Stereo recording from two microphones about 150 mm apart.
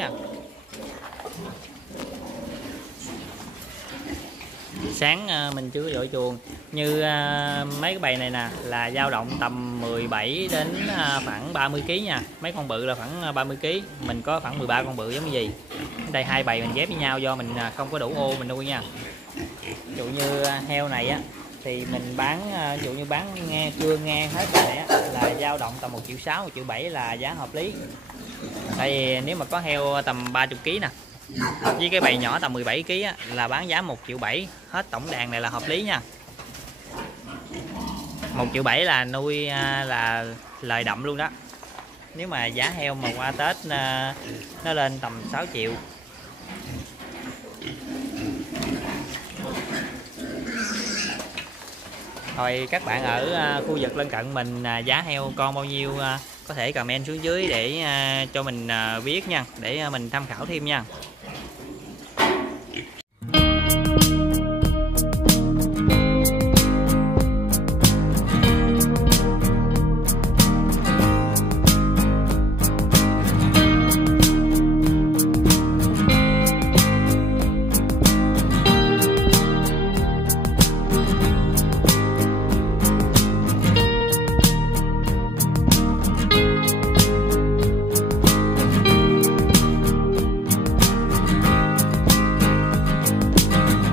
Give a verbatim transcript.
Sáng mình chưa có dội chuồng. Như mấy cái bầy này nè là dao động tầm mười bảy đến khoảng ba mươi ki lô gam nha. Mấy con bự là khoảng ba mươi ki lô gam. Mình có khoảng mười ba con bự giống như gì. Đây hai bầy mình ghép với nhau do mình không có đủ ô mình nuôi nha. Ví dụ như heo này á thì mình bán, ví dụ như bán nghe chưa ngang hết rồi á là dao động tầm một triệu sáu, một triệu bảy là giá hợp lý. Tại vì nếu mà có heo tầm ba mươi ki lô gam nè với cái bầy nhỏ tầm mười bảy ki lô gam là bán giá một triệu bảy, hết tổng đàn này là hợp lý nha. một triệu bảy là nuôi là lời đậm luôn đó. Nếu mà giá heo mà qua Tết nó lên tầm sáu triệu. Rồi các bạn ở khu vực lân cận mình giá heo con bao nhiêu có thể comment xuống dưới để cho mình biết nha, để mình tham khảo thêm nha.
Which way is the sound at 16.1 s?
10° right (ahead or behind).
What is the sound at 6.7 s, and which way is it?
Speech, 10° right (ahead or behind).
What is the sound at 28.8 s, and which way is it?
Speech, 10° right (ahead or behind).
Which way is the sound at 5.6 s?
20° right (ahead or behind).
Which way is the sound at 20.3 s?
15° right (ahead or behind).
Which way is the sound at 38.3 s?
5° left (ahead or behind).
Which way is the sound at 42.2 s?
10° left (ahead or behind).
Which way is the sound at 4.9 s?
10° right (ahead or behind).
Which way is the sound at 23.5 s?
20° right (ahead or behind).